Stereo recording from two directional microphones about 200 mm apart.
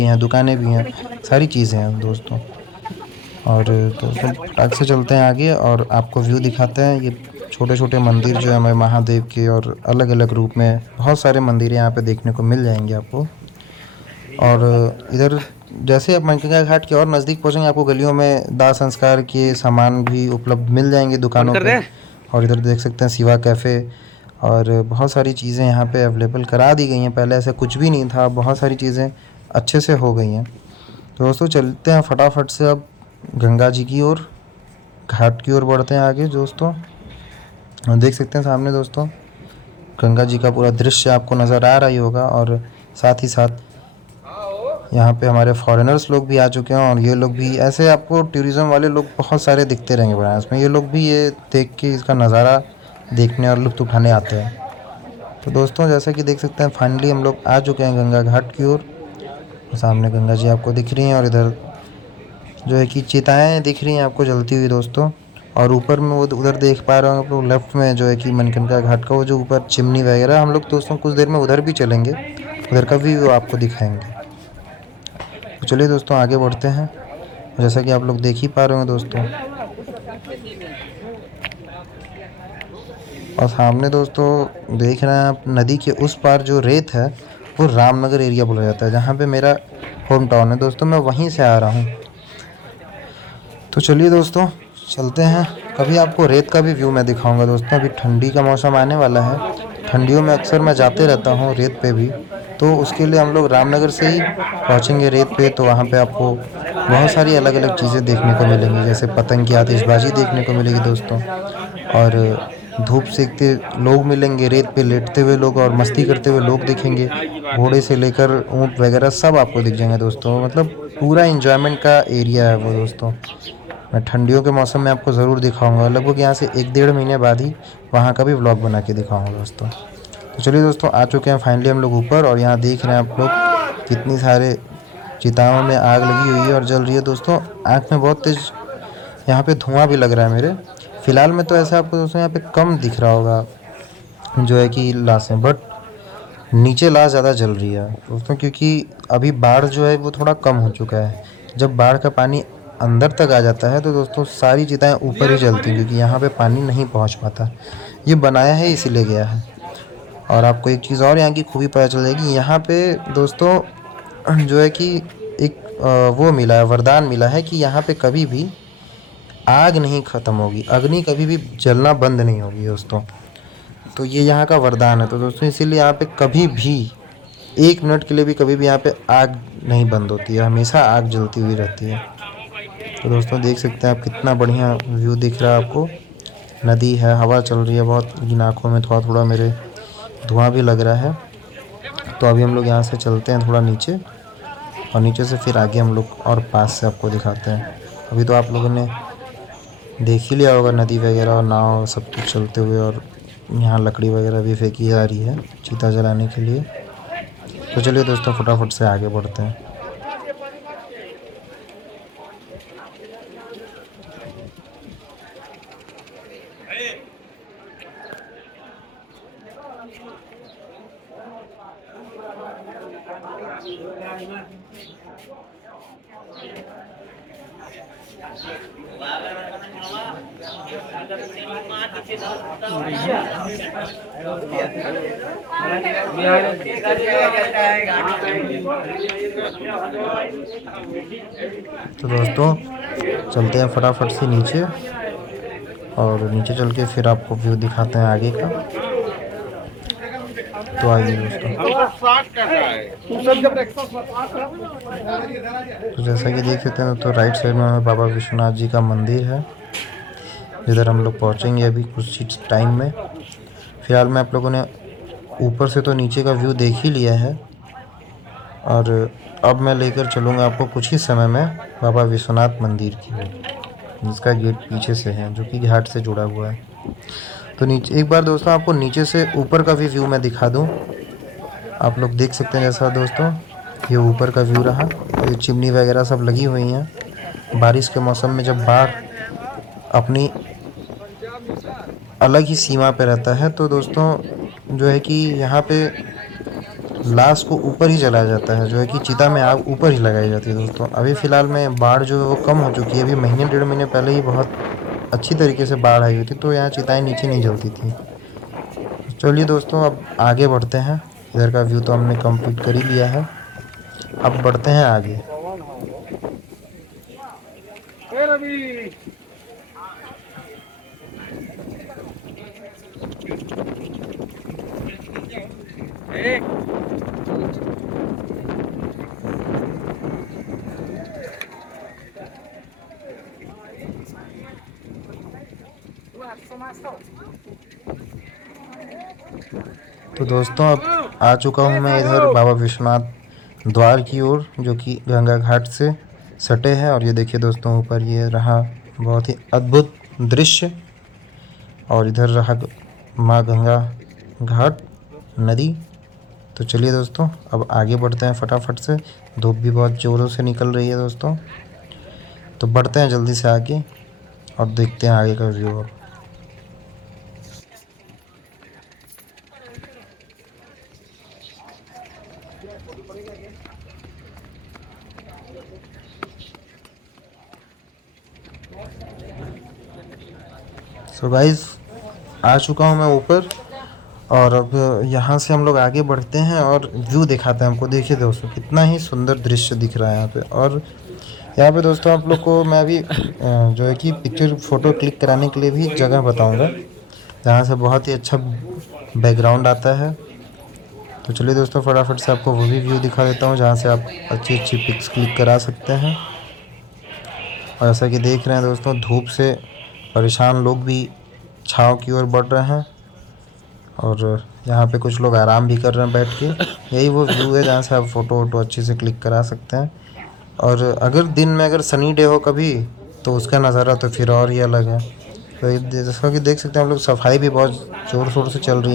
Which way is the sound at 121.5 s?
85° left.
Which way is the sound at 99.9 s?
50° left (ahead or behind).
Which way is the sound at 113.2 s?
15° left (ahead or behind).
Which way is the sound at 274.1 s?
10° left (ahead or behind).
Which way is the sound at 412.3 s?
40° left (ahead or behind).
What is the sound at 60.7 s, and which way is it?
Speech, 15° left (ahead or behind).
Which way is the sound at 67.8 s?
15° left (ahead or behind).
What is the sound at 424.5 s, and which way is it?
Speech, 15° left (ahead or behind).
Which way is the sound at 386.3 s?
20° left (ahead or behind).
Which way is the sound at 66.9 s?
30° left (ahead or behind).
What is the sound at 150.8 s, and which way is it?
Speech, 45° left (ahead or behind).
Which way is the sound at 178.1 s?
15° left (ahead or behind).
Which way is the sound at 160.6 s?
15° left (ahead or behind).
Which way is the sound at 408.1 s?
15° left (ahead or behind).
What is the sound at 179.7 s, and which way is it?
Speech, 15° left (ahead or behind).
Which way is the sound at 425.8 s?
15° left (ahead or behind).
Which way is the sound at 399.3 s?
40° left (ahead or behind).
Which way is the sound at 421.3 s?
15° left (ahead or behind).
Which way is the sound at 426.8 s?
40° left (ahead or behind).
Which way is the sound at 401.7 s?
40° left (ahead or behind).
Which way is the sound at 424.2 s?
35° left (ahead or behind).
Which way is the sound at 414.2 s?
40° left (ahead or behind).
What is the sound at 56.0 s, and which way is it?
Speech, 15° left (ahead or behind).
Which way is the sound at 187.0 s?
35° left (ahead or behind).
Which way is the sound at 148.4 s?
15° left (ahead or behind).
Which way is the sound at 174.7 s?
40° left (ahead or behind).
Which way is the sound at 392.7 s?
20° left (ahead or behind).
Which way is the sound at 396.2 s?
40° left (ahead or behind).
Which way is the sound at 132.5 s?
15° left (ahead or behind).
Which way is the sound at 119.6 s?
10° left (ahead or behind).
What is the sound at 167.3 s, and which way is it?
Speech, 15° left (ahead or behind).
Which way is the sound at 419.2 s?
35° left (ahead or behind).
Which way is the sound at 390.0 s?
45° left (ahead or behind).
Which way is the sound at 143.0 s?
45° left (ahead or behind).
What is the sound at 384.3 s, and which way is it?
Speech, 40° left (ahead or behind).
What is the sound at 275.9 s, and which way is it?
Speech, 55° left (ahead or behind).